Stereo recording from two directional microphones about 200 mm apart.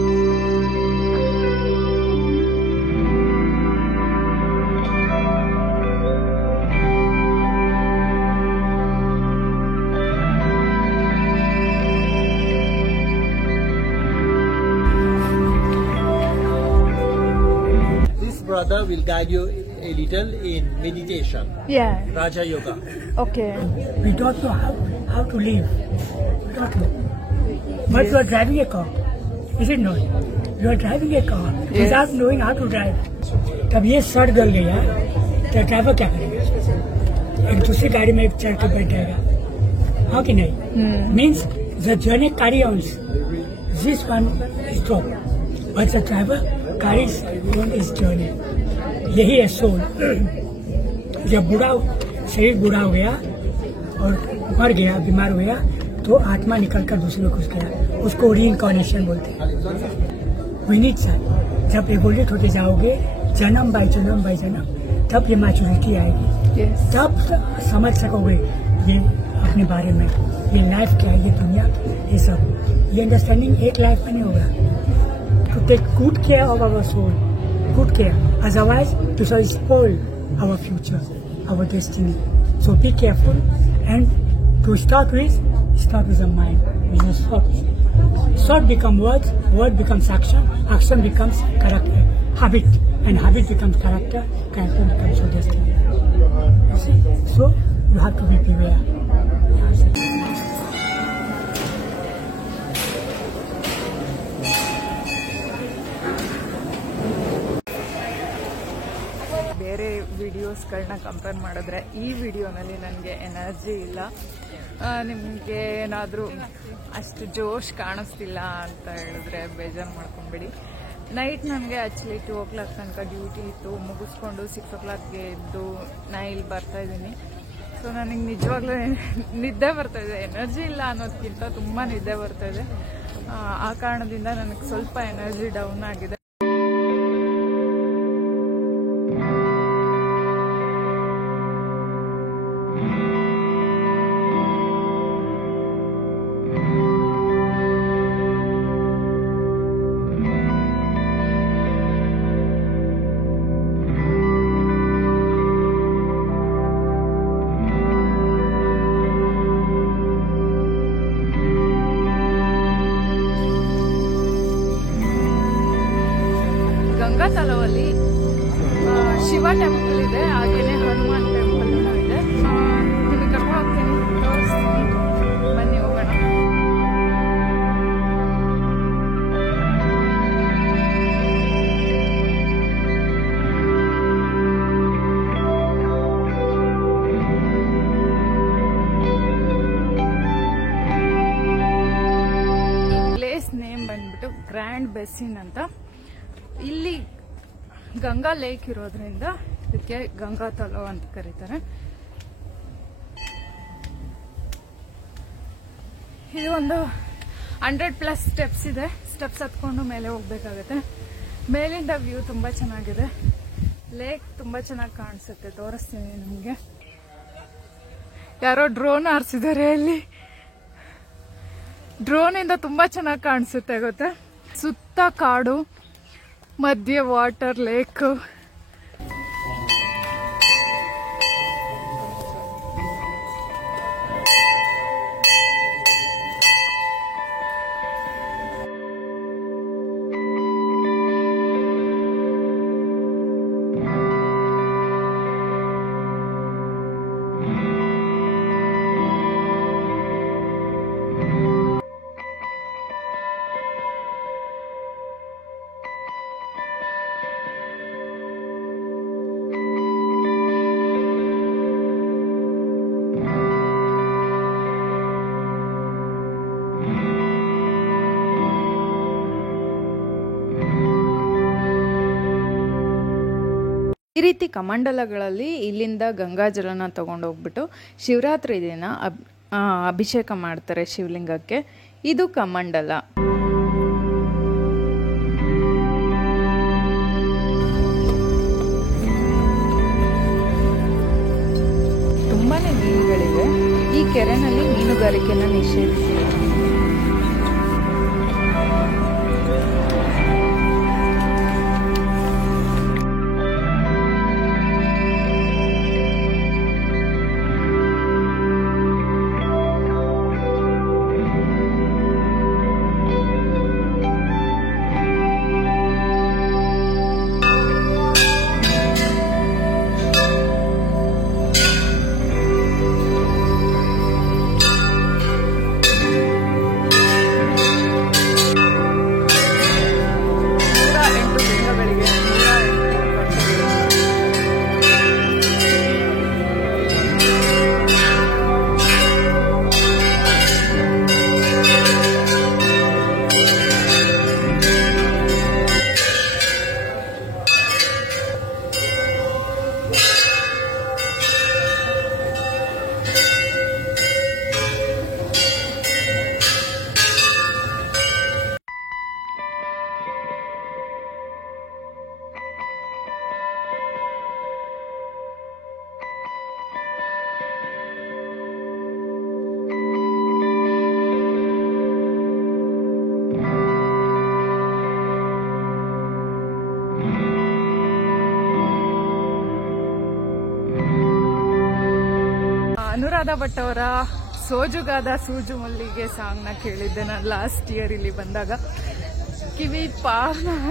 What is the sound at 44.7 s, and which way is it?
Speech, 30° right (ahead or behind).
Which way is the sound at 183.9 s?
Centre (ahead or behind).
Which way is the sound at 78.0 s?
15° right (ahead or behind).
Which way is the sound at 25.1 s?
15° right (ahead or behind).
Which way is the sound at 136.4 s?
Centre (ahead or behind).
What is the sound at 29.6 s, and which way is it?
A woman's voice, 10° right (ahead or behind).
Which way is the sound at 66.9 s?
15° right (ahead or behind).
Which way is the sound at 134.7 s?
Centre (ahead or behind).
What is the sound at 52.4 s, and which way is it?
Speech, 30° right (ahead or behind).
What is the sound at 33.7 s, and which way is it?
Speech, 25° right (ahead or behind).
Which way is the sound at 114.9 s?
5° right (ahead or behind).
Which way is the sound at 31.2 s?
5° right (ahead or behind).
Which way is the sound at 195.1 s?
10° right (ahead or behind).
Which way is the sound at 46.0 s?
25° right (ahead or behind).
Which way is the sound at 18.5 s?
25° right (ahead or behind).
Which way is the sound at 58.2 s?
15° right (ahead or behind).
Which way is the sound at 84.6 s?
20° right (ahead or behind).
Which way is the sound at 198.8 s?
15° right (ahead or behind).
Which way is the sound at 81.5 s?
20° right (ahead or behind).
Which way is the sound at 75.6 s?
20° right (ahead or behind).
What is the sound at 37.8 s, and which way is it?
Speech, 35° right (ahead or behind).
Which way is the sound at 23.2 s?
10° right (ahead or behind).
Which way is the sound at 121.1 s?
10° right (ahead or behind).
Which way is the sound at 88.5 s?
25° right (ahead or behind).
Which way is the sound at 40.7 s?
10° right (ahead or behind).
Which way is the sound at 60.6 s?
15° right (ahead or behind).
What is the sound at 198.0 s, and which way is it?
Speech, 5° right (ahead or behind).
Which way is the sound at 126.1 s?
5° right (ahead or behind).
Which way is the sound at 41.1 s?
30° right (ahead or behind).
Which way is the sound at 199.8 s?
Centre (ahead or behind).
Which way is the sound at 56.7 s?
20° right (ahead or behind).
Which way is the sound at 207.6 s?
Centre (ahead or behind).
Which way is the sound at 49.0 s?
30° right (ahead or behind).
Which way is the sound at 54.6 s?
20° right (ahead or behind).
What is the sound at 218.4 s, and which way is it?
Speech, centre (ahead or behind).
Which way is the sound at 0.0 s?
Centre (ahead or behind).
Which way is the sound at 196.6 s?
5° right (ahead or behind).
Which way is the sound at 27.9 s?
10° right (ahead or behind).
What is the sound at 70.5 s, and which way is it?
A woman's voice, 15° right (ahead or behind).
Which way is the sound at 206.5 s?
10° right (ahead or behind).